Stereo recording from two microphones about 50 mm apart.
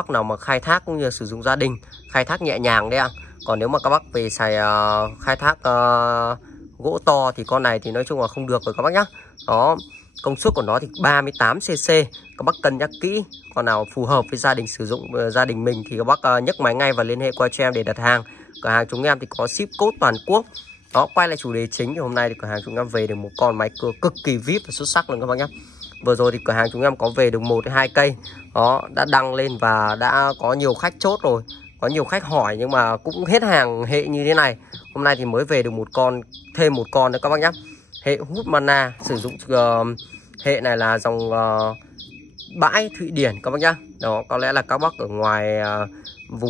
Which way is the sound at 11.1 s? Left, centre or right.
Left.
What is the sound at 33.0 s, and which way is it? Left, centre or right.
Speech, left.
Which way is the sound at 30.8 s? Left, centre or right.
Left.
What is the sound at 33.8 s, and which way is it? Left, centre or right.
Speech, left.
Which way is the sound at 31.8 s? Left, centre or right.
Left.